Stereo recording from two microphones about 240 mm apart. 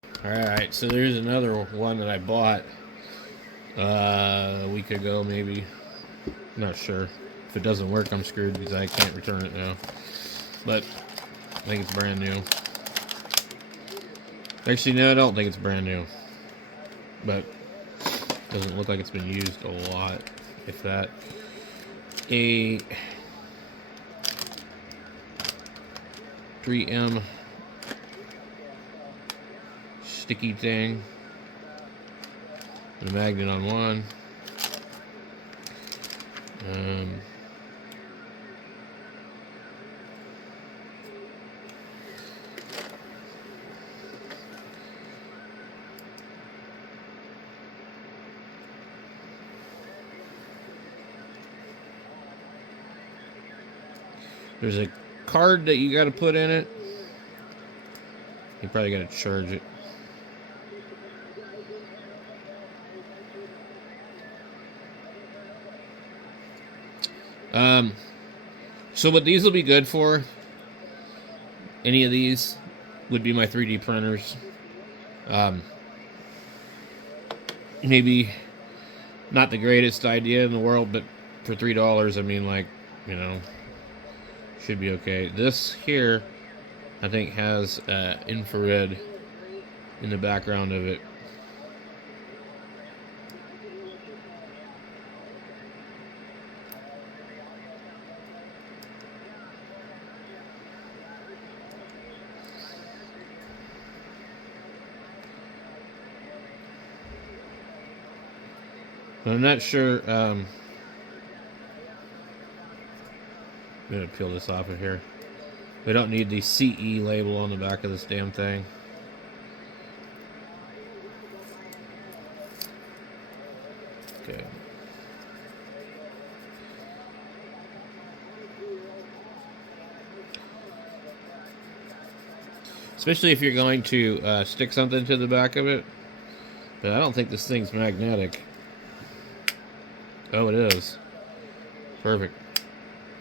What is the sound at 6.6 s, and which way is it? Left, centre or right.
Speech, right.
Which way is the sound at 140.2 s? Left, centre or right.
Right.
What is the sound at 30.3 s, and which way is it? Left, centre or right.
Speech, right.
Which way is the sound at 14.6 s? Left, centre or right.
Right.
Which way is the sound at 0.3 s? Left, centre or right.
Right.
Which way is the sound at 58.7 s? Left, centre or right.
Right.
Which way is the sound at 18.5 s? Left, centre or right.
Right.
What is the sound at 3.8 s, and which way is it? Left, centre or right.
Speech, right.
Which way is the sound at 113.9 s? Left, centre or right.
Right.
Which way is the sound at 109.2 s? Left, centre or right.
Right.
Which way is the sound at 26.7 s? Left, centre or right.
Right.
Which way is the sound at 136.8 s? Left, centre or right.
Right.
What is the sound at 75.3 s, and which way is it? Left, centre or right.
Speech, right.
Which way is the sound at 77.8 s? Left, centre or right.
Right.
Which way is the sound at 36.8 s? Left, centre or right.
Right.